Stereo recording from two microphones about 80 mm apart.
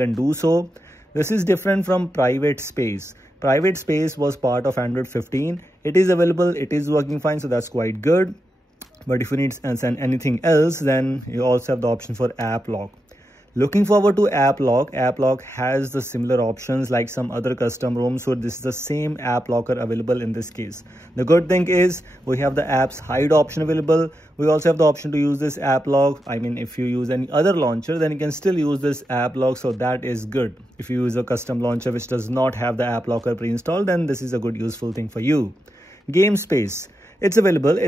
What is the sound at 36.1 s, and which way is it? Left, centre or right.
Speech, left.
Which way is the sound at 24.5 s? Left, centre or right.
Right.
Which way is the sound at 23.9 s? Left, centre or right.
Centre.